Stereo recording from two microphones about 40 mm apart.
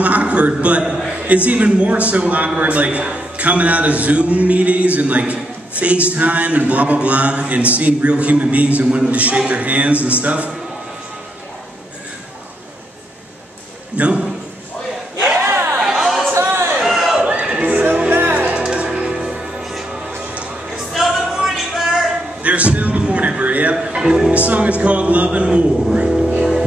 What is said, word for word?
awkward, but it's even more so awkward like coming out of Zoom meetings and like FaceTime and blah blah blah and seeing real human beings and wanting to shake their hands and stuff. No? Yeah! All the time! So bad! There's still the morning bird! There's still the morning bird, yep. This song is called Love and War.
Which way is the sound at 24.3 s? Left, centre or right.
Right.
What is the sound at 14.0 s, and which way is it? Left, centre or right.
Speech, right.